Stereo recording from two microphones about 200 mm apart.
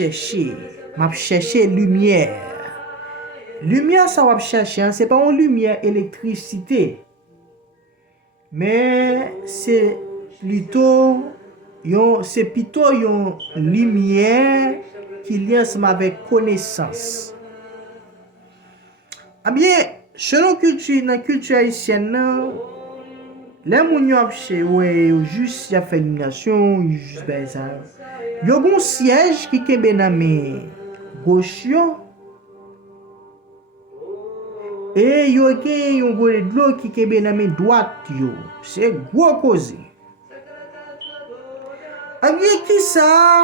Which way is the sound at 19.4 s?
55° right (ahead or behind).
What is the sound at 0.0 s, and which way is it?
A man's voice, 55° right (ahead or behind).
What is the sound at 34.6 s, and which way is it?
A man's voice, 50° right (ahead or behind).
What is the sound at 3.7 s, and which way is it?
Speech, 50° right (ahead or behind).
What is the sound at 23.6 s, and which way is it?
A man's voice, 55° right (ahead or behind).